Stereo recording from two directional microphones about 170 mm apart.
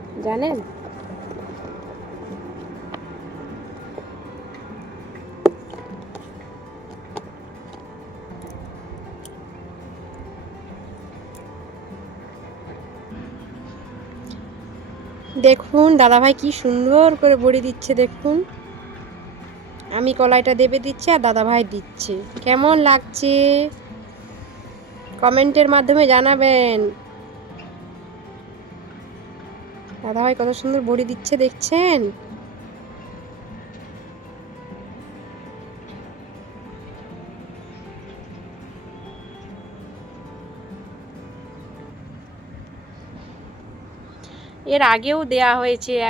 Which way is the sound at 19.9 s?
35° right (ahead or behind).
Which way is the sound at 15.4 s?
40° right (ahead or behind).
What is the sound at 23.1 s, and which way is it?
Speech, 40° right (ahead or behind).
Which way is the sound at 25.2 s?
35° right (ahead or behind).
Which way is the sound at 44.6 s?
Centre (ahead or behind).